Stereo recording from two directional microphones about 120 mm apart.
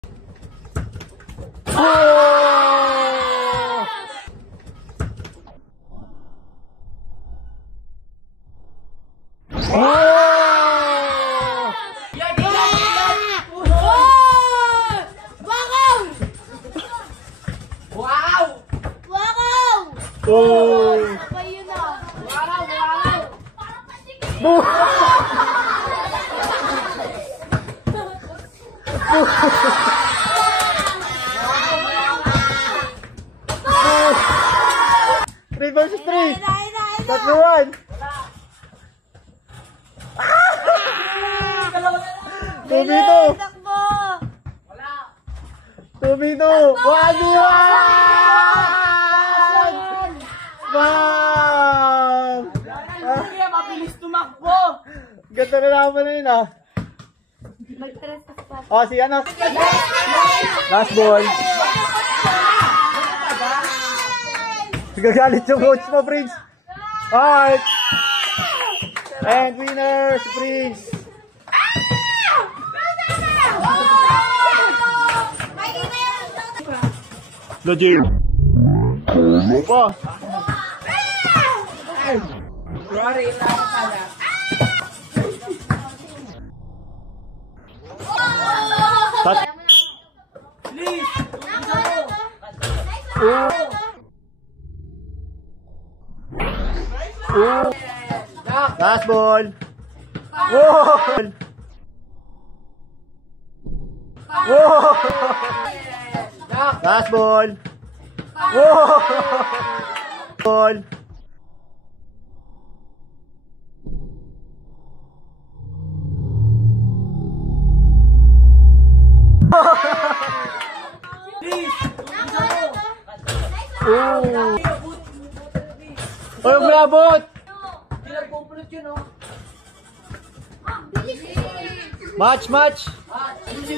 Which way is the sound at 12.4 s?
55° right (ahead or behind).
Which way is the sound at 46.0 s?
40° left (ahead or behind).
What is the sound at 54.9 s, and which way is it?
Speech, 35° left (ahead or behind).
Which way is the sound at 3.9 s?
Centre (ahead or behind).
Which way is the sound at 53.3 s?
30° right (ahead or behind).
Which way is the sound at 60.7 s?
20° left (ahead or behind).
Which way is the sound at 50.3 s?
40° left (ahead or behind).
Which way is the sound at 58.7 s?
35° left (ahead or behind).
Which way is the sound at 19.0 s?
60° right (ahead or behind).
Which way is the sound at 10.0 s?
10° left (ahead or behind).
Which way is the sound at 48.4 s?
35° left (ahead or behind).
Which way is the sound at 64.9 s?
25° left (ahead or behind).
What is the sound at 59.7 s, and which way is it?
Speech, 5° right (ahead or behind).